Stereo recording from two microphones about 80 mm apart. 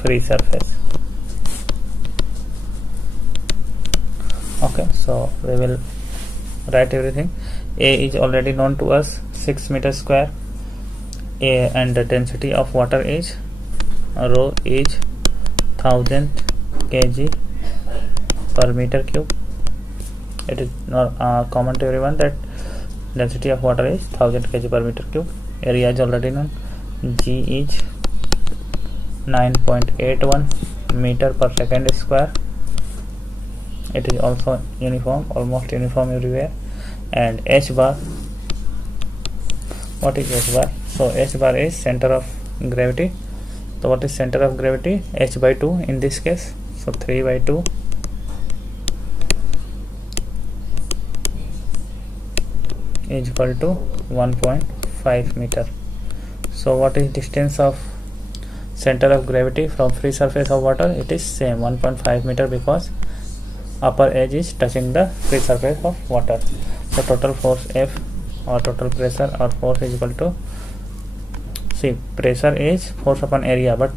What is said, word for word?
free surface. Okay, so we will write everything. A is already known to us, six meters square. A and the density of water is, rho is thousand kg per meter cube. It is not uh, common to everyone that density of water is thousand kg per meter cube. Area is already known. G is nine point eight one meter per second square. It is also uniform, almost uniform everywhere. And H bar, what is H bar? So H bar is center of gravity. So what is center of gravity? H by two in this case. So three by two. Is equal to one point five meter. So what is distance of center of gravity from free surface of water? It is same, one point five meter, because upper edge is touching the free surface of water. So total force F, or total pressure or force, is equal to, see, pressure is force upon area, but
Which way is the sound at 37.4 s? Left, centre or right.
Centre.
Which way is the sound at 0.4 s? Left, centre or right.
Left.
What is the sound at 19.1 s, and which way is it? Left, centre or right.
Speech, right.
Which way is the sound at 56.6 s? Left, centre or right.
Centre.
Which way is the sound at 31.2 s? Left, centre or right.
Centre.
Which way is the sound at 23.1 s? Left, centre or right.
Centre.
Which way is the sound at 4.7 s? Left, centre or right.
Centre.